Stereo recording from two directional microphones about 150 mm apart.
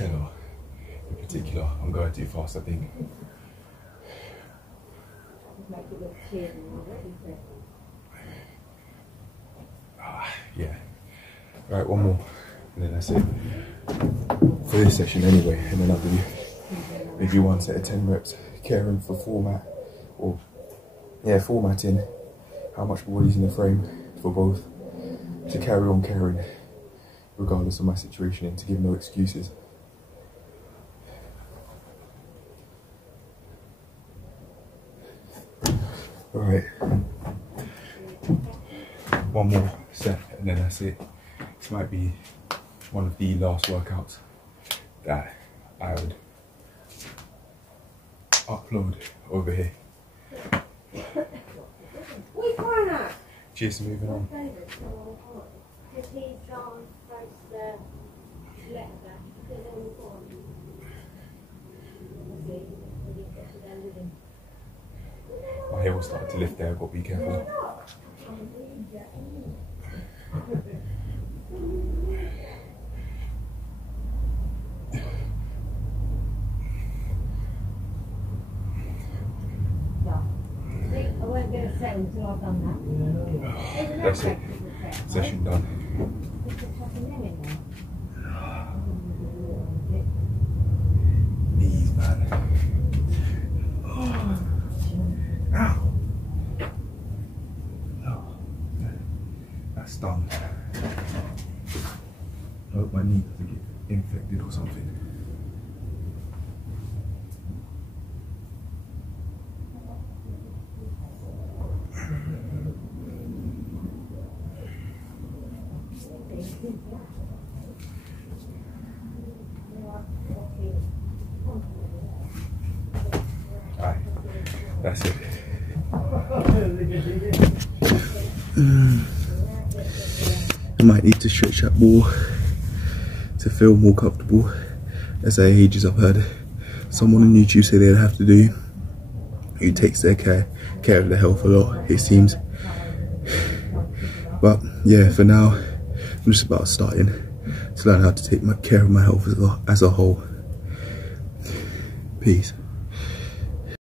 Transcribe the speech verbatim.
In particular, I'm going too fast, I think. Make it look clear and ah, yeah. Right, one more, and then that's it for this session anyway. And then I'll do maybe one set of ten reps, caring for format or yeah, formatting how much body's in the frame for both to carry on caring regardless of my situation and to give no excuses. Alright, one more set and then that's it. This might be one of the last workouts that I would upload over here. Cheers, moving on. My hair will start to lift there, but be careful. That's it. Session done. Knees, man. Ow. Oh, that's done. I hope my knee doesn't get infected or something. Alright, that's it. Mm. I might need to stretch that more to feel more comfortable as I age. I've heard someone on YouTube say they'd have to do who takes their care care of their health a lot, it seems. But yeah, for now I'm just about starting to learn how to take my care of my health as a, as a whole. Peace.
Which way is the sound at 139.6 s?
25° right (ahead or behind).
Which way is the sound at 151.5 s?
25° right (ahead or behind).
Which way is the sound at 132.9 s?
25° right (ahead or behind).